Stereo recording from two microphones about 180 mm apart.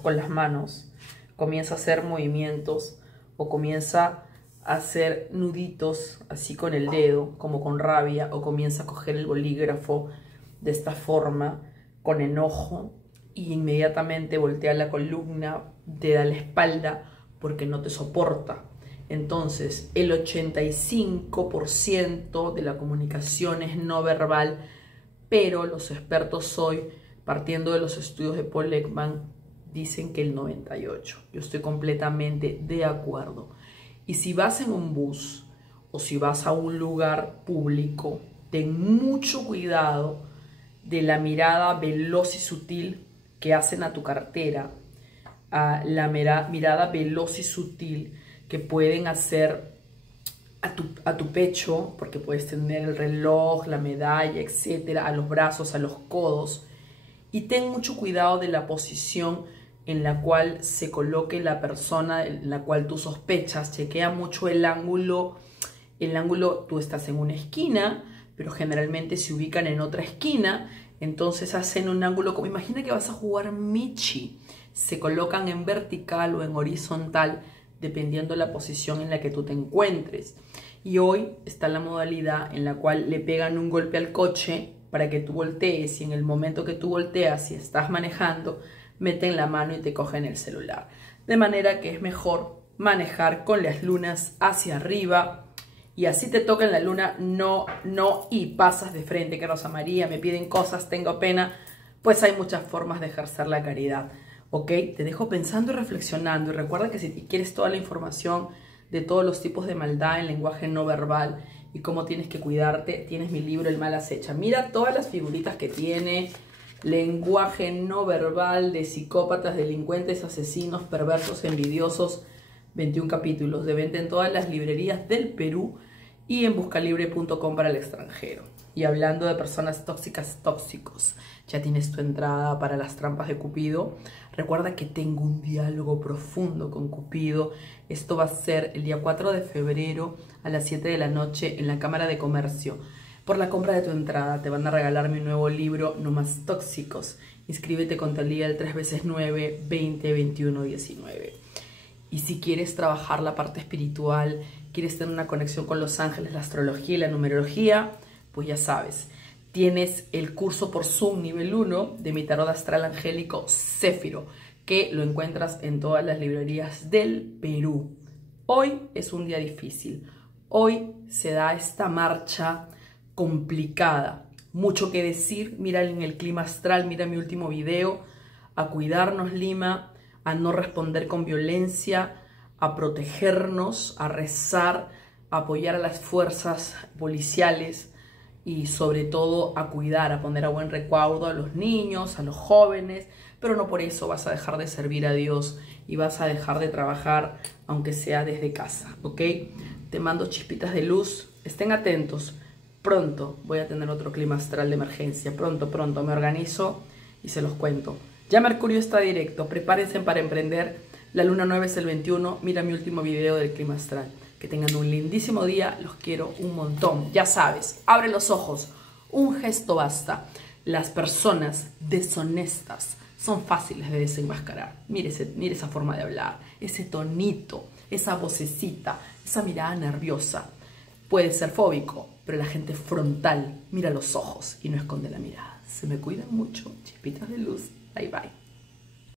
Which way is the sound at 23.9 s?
10° right (ahead or behind).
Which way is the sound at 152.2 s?
5° right (ahead or behind).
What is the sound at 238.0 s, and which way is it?
A woman's voice, 10° right (ahead or behind).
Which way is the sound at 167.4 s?
10° right (ahead or behind).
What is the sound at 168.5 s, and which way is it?
Speech, 5° right (ahead or behind).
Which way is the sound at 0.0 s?
5° right (ahead or behind).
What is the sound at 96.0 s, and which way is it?
Speech, 10° right (ahead or behind).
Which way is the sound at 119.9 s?
15° right (ahead or behind).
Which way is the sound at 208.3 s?
10° right (ahead or behind).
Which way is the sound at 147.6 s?
10° right (ahead or behind).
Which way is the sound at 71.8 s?
5° right (ahead or behind).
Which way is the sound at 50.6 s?
10° right (ahead or behind).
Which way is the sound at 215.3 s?
10° right (ahead or behind).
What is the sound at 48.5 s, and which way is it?
Speech, 10° right (ahead or behind).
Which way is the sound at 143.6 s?
10° right (ahead or behind).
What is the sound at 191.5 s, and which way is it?
Speech, 10° right (ahead or behind).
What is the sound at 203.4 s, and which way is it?
Speech, 10° right (ahead or behind).